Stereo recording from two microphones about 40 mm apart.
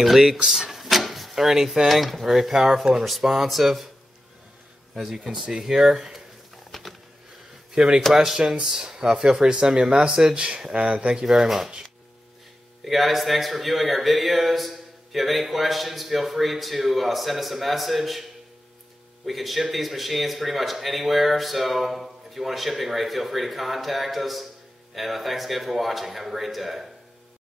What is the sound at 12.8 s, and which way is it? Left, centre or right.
A man's voice, centre.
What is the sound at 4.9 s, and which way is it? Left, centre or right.
Speech, centre.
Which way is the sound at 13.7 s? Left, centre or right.
Centre.